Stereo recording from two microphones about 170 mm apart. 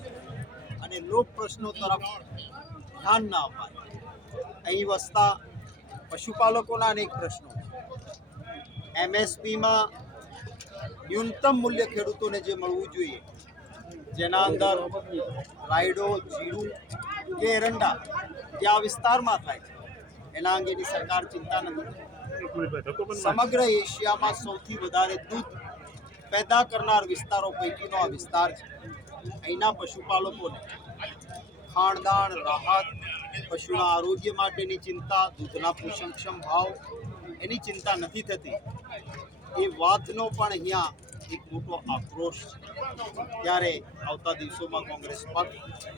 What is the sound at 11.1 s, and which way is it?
Speech, 30° left (ahead or behind).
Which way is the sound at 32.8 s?
80° left.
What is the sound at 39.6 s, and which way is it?
Speech, 30° left (ahead or behind).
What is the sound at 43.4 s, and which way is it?
Speech, 25° left (ahead or behind).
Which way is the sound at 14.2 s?
25° left (ahead or behind).